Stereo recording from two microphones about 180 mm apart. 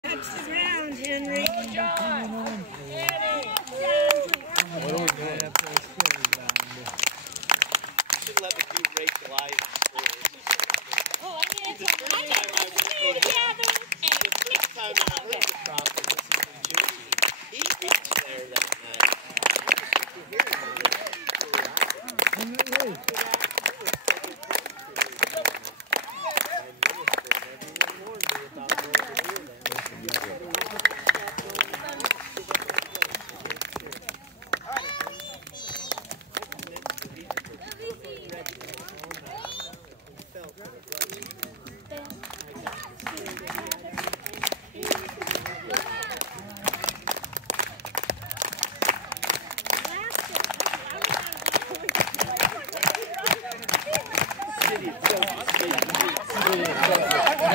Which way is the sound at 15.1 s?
65° right (ahead or behind).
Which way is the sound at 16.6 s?
40° right (ahead or behind).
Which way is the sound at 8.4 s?
60° right (ahead or behind).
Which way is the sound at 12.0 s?
35° right (ahead or behind).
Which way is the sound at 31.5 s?
75° right (ahead or behind).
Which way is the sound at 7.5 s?
50° right (ahead or behind).